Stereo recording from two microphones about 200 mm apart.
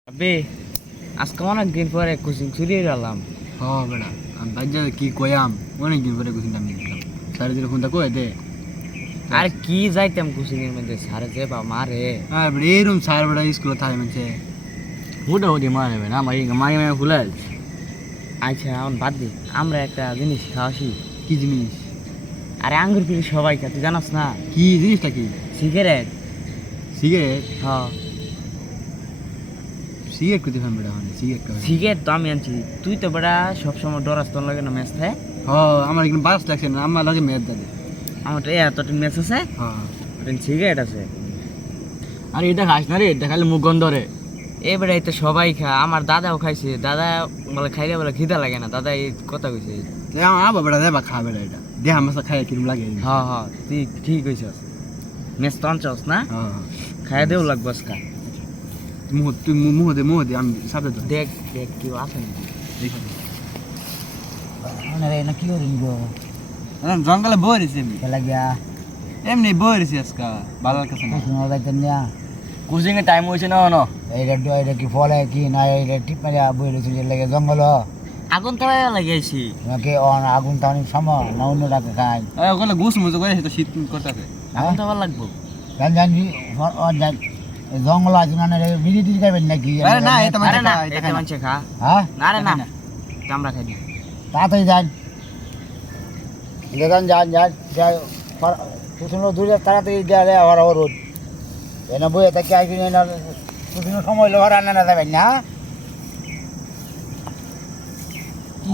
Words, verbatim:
আবে আজকে অনেকদিন পরে কোচিং চুরি গেলাম। হ্যাঁ বেড়া আমি বাজ্যা কি কয়াম অনেকদিন পরে কোচিংটা আমি গেলাম। স্যারের দিলে ফোনটা কয়ে দে আর কি যাইতাম কোচিং এর মধ্যে স্যার যে বা মারে আর বেড়া এরকম স্যার বেড়া স্কুলে থাকে মানে ওটা ওটি মারে না আমার মাই মাই ফুলাল। আচ্ছা এখন বাদ দি আমরা একটা জিনিস খাওয়াছি। কি জিনিস? আরে আঙ্গুর ফিরি সবাই খা তুই জানাস না কি জিনিসটা? কি সিগারেট? সিগারেট? হ্যাঁ সিগারেট কোথায় পান বেড়া? সিগারেট সিগারেট তো আমি আনছি, তুই তো বেড়া সবসময় ডরাস তোর লাগে না ম্যাচ থাকে। হ্যাঁ আমার এখানে বাস লাগছে না, আমার লাগে ম্যাচ দাদে। আমার এতটা ম্যাচ আছে। হ্যাঁ সিগারেট আছে। আরে এটা খাস না রে, এটা খাইলে মুখ গন্ধ রে। এ বেড়া এই তো সবাই খা, আমার দাদাও খাইছে, দাদা বলে খাইলে বলে খিদা লাগে না, দাদা এই কথা কইছে। আমার বেড়া দেবা খা বেড়া এটা দেহ মাসা খাই কিরম লাগে। হ্যাঁ হ্যাঁ তুই ঠিক কইছস, ম্যাচ তো আনছস না? হ্যাঁ খাই দেও লাগবস খা। মুহ তুই মুহ দে মুহ দে আমি সাথে তো দেখ দেখ কি আছে দেখ না রে না কি করি গো না জঙ্গলে বইরেছে আমি লাগা এমনি বইরেছে আজকা বালার কাছে না শোনা যাইতেন না কোচিং এর টাইম হইছে না না এইটা এটা কি ফলে কি না এটা টিপ মারিয়া বইরেছে লাগে জঙ্গল আগুন তো লাগাইছি নাকি অন আগুন তো অনেক সময় না অন্য রাখে খাই এই ওগুলো গোস মজা করে তো শীত করতেছে আগুন তো ভালো লাগবে জান জানি অন জান জঙ্গল আছে না রে বিড়ি টিড়ি খাবেন নাকি? আরে না এটা মানে না এটা মানে খা। হ্যাঁ না রে না আমরা খাই না তাড়াতাড়ি যান যান যান যান যাই সুসুনো দূরে তাড়াতাড়ি গেলে আবার রোদ এনে বই এটা কি আইবি না সুসুনো সময় লোহার আনা না যাবেন না।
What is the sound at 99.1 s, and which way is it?
Speech, 25° left (ahead or behind).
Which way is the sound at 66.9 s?
10° left (ahead or behind).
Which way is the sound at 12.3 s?
20° left (ahead or behind).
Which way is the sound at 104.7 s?
15° left (ahead or behind).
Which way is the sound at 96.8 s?
20° left (ahead or behind).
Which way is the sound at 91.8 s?
15° left (ahead or behind).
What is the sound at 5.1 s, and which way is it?
Speech, 15° left (ahead or behind).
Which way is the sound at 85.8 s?
10° left (ahead or behind).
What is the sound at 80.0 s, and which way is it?
Speech, 20° left (ahead or behind).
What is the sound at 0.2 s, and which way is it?
Speech, 5° left (ahead or behind).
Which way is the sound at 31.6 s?
Centre (ahead or behind).